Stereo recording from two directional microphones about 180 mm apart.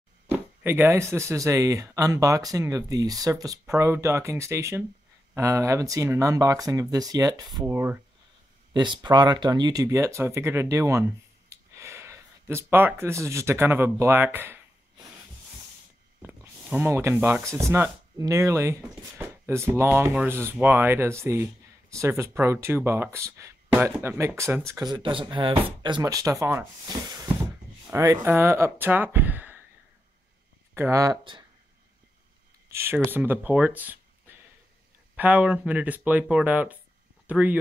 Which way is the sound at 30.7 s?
15° right (ahead or behind).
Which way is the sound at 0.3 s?
10° right (ahead or behind).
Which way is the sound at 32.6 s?
15° right (ahead or behind).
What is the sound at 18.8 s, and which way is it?
Speech, 10° right (ahead or behind).